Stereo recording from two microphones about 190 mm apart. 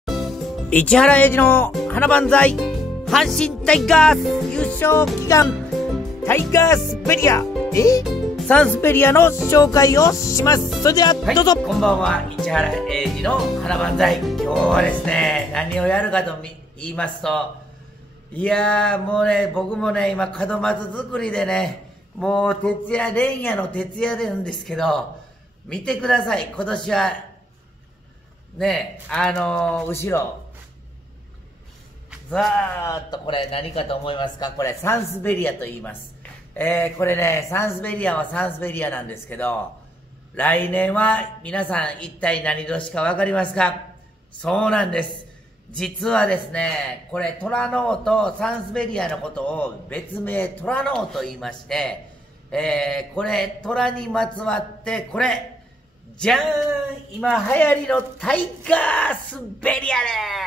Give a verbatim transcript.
市原英二の花万歳。阪神タイガース優勝祈願タイガースペリアえサンスペリアの紹介をします。それではどうぞ、はい、こんばんは。市原英二の花万歳。今日はですね、何をやるかと言いますと、いやーもうね、僕もね今門松作りでね、もう徹夜連夜の徹夜でるんですけど、見てください。今年はね、あのー、後ろざーっとこれ何かと思いますか？これサンスベリアと言います。えー、これね、サンスベリアはサンスベリアなんですけど、来年は皆さん一体何年かわかりますか？そうなんです。実はですね、これトラノオとサンスベリアのことを別名トラノオと言いまして、えー、これトラにまつわって、これ、じゃーん、今流行りのタイガースベリアです。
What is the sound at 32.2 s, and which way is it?
Speech, 5° left (ahead or behind).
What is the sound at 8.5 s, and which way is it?
Speech, 5° left (ahead or behind).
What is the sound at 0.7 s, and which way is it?
Speech, 5° left (ahead or behind).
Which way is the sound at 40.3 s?
10° left (ahead or behind).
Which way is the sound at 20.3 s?
5° left (ahead or behind).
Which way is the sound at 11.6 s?
Centre (ahead or behind).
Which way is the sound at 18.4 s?
5° left (ahead or behind).